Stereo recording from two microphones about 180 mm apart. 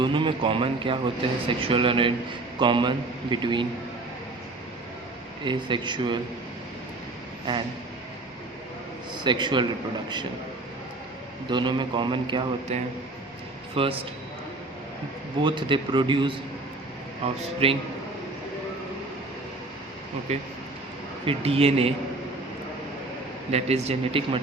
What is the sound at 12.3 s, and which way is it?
A man's voice, 30° right (ahead or behind).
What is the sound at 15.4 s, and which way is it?
A man's voice, 25° right (ahead or behind).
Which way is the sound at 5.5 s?
25° right (ahead or behind).